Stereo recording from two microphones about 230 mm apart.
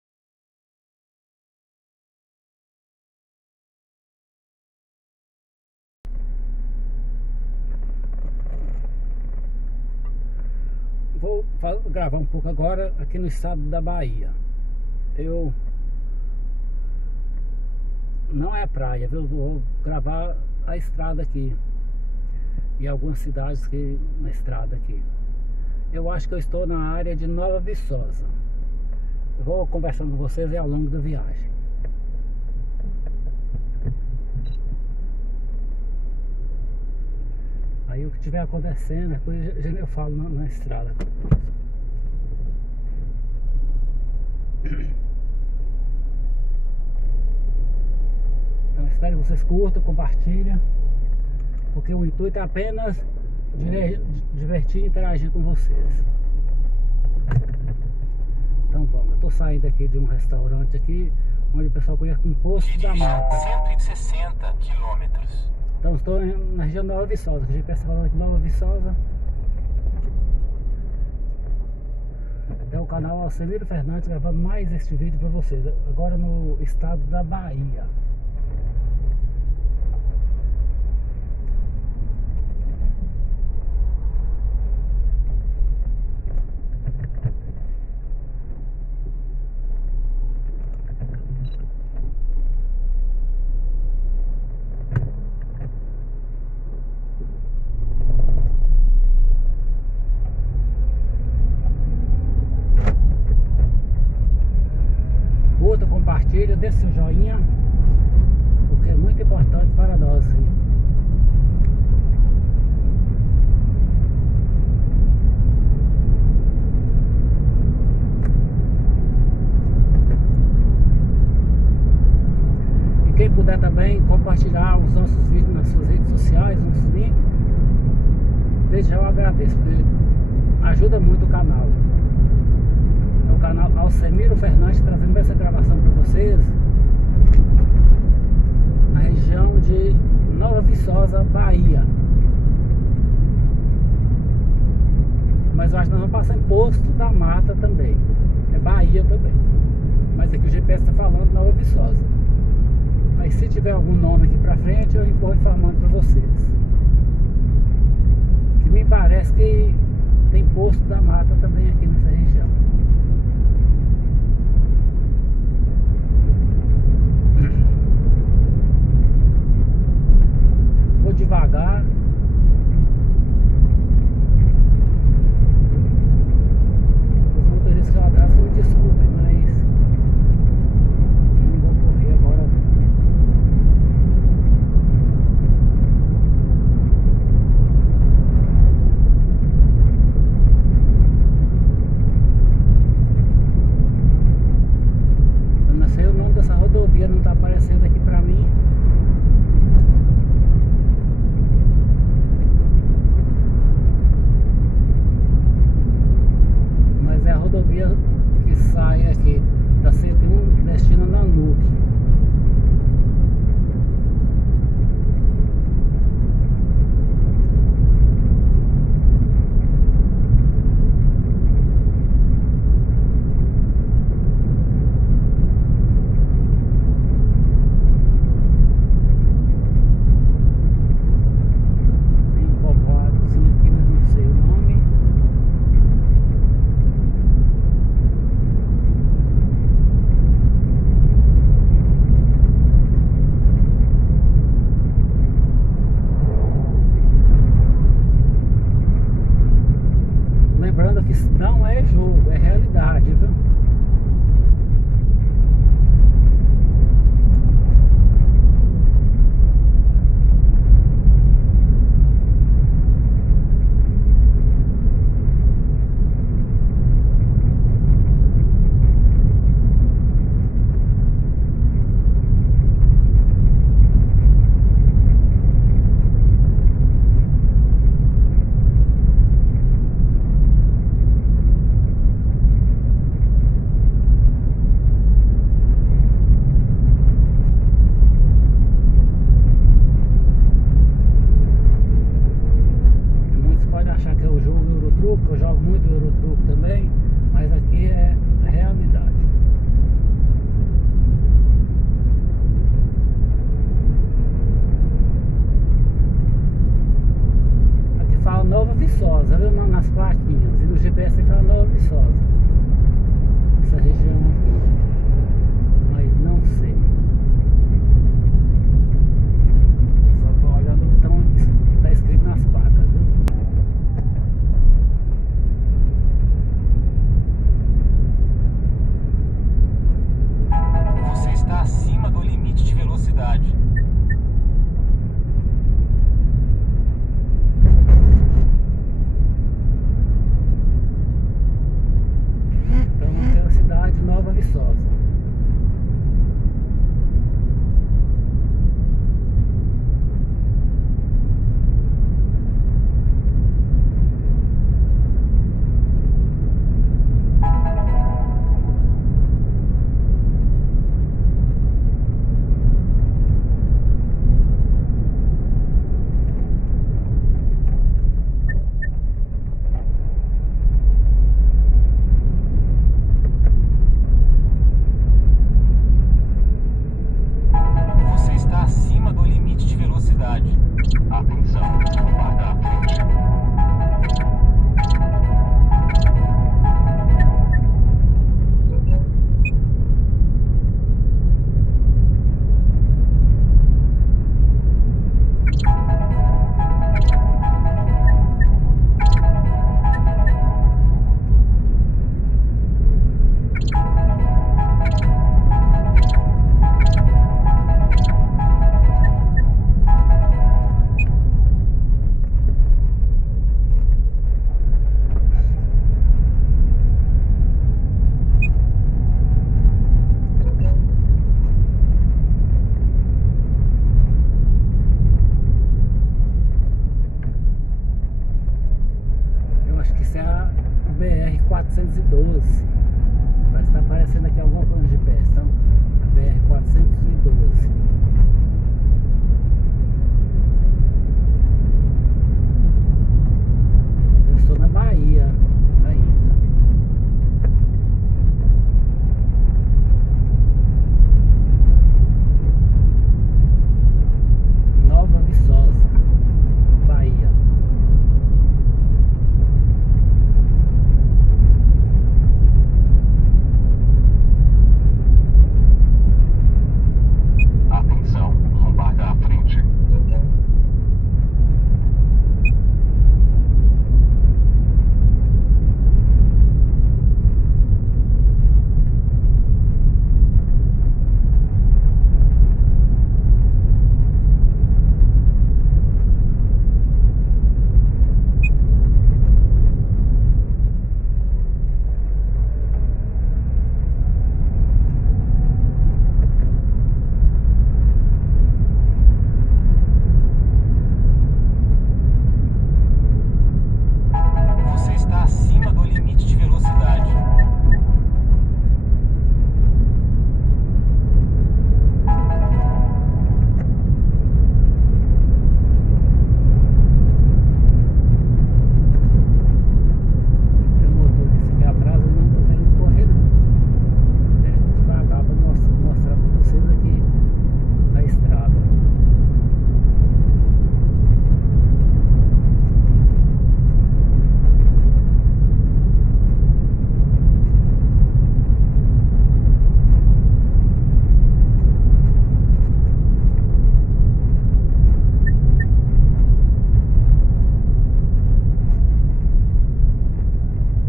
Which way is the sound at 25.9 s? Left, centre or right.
Left.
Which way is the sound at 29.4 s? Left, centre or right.
Left.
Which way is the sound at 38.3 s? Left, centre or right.
Left.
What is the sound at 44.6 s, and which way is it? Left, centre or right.
Speech, left.